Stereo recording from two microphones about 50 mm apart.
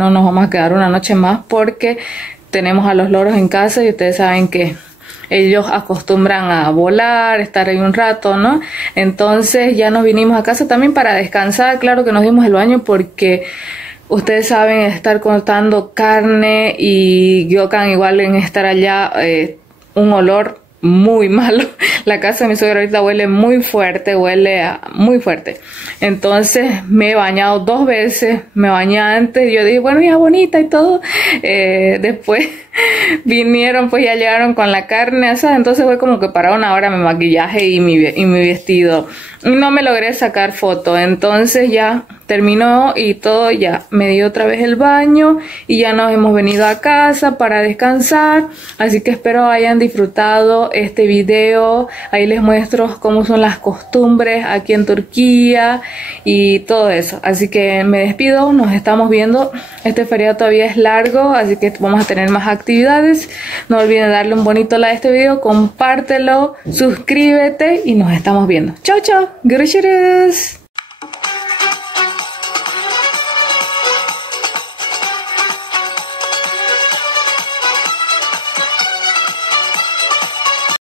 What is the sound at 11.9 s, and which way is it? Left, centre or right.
Speech, centre.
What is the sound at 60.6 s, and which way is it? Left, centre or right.
Speech, centre.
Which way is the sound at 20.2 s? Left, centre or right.
Centre.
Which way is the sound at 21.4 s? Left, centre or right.
Centre.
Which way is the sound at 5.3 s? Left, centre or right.
Right.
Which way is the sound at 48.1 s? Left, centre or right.
Centre.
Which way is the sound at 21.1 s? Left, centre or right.
Centre.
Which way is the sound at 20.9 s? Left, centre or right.
Right.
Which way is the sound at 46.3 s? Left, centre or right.
Centre.